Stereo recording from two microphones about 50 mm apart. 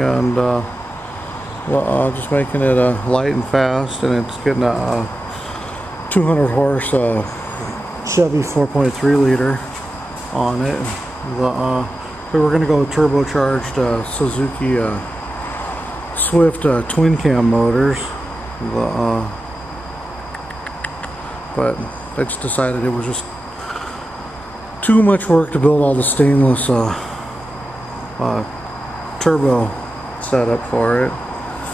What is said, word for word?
And uh, well, uh, just making it uh, light and fast, and it's getting a uh, two hundred horse uh, Chevy four point three liter on it. The, uh, we were going to go with turbocharged uh, Suzuki uh, Swift uh, twin cam motors, the, uh, but I just decided it was just too much work to build all the stainless uh, uh, turbo setup for it.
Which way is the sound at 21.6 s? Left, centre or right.
Left.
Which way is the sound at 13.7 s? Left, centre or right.
Centre.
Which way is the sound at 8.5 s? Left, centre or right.
Centre.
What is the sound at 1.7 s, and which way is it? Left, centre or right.
Speech, left.